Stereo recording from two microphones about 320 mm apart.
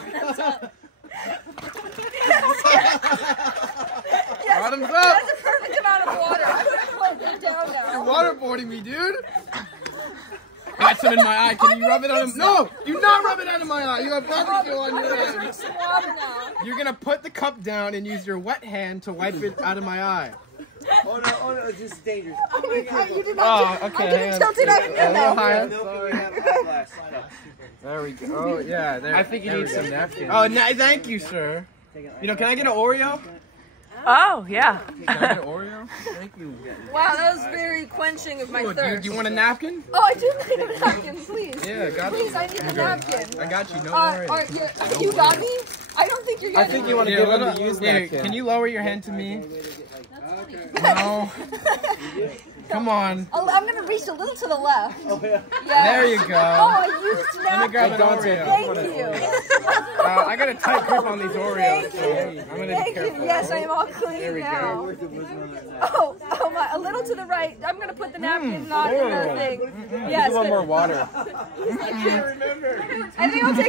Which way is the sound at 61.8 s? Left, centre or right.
Centre.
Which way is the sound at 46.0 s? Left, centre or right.
Centre.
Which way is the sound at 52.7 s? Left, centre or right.
Centre.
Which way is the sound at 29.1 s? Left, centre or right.
Left.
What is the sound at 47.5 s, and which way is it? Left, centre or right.
Speech, left.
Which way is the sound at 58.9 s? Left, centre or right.
Centre.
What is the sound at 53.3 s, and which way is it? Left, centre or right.
A woman's voice, centre.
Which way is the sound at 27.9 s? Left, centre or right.
Centre.